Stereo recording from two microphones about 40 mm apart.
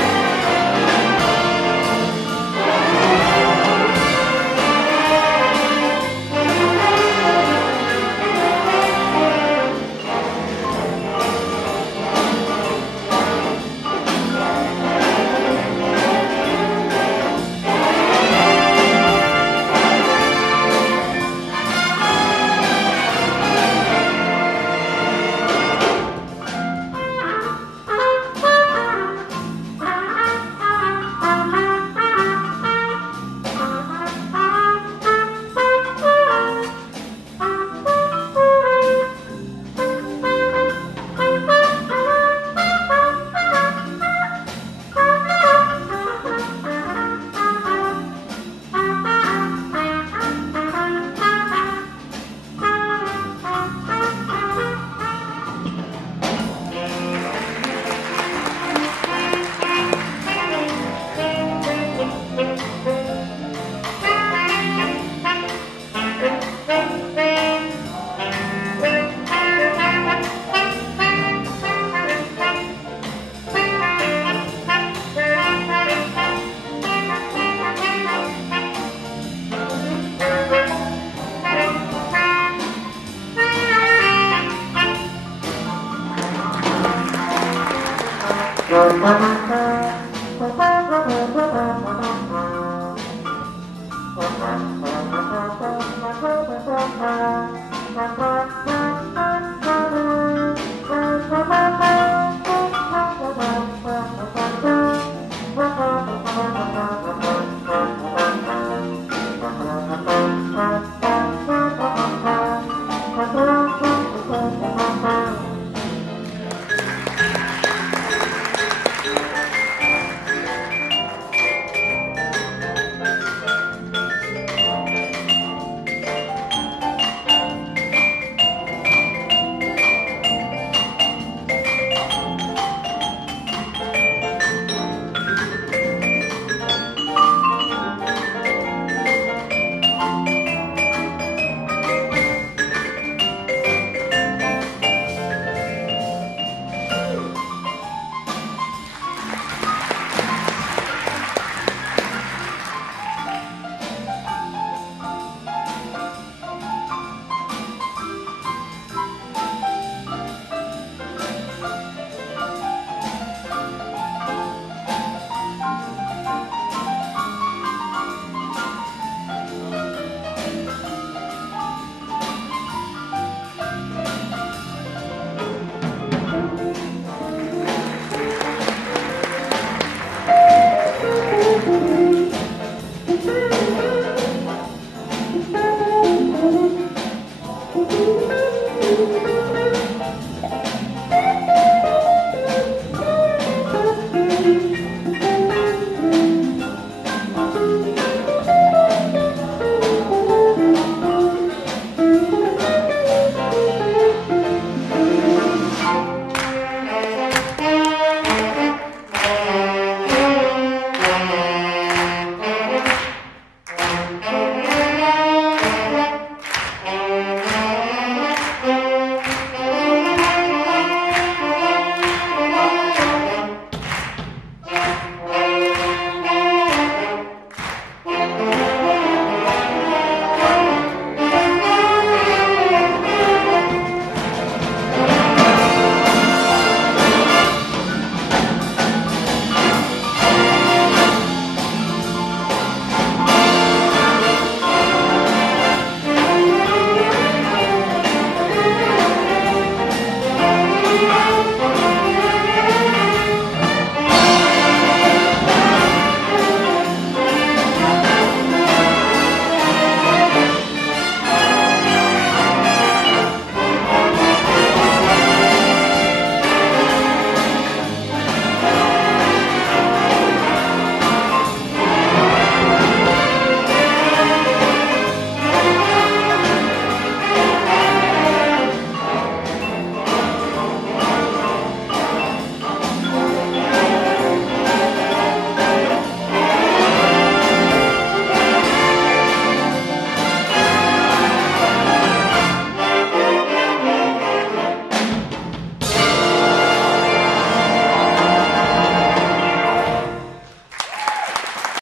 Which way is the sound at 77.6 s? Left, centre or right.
Centre.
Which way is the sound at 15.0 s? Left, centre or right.
Centre.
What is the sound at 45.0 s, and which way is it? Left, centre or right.
Brass instrument, centre.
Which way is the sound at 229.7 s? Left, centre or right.
Centre.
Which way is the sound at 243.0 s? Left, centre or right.
Centre.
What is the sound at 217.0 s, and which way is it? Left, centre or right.
Music, centre.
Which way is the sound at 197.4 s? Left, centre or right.
Centre.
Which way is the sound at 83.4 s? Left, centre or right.
Centre.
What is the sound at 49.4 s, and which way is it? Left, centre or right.
Music, centre.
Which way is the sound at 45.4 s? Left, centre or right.
Centre.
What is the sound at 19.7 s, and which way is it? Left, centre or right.
Music, centre.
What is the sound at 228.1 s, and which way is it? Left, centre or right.
Music, right.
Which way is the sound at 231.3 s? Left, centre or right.
Centre.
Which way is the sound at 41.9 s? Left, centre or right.
Centre.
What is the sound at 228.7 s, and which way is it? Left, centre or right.
Music, centre.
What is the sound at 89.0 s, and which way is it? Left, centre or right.
Music, left.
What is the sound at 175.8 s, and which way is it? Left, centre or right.
Music, centre.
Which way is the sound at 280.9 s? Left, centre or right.
Centre.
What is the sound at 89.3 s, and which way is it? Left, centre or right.
Music, centre.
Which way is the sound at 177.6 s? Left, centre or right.
Centre.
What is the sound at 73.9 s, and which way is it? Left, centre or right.
Music, centre.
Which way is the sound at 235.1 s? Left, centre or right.
Centre.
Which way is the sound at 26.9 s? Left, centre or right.
Centre.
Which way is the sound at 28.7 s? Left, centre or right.
Centre.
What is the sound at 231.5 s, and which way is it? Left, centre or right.
Saxophone, centre.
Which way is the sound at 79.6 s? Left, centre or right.
Centre.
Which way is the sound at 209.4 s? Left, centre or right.
Right.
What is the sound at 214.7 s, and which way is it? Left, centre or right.
Music, right.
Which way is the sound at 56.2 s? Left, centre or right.
Centre.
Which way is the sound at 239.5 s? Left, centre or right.
Centre.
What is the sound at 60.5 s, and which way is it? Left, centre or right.
Music, centre.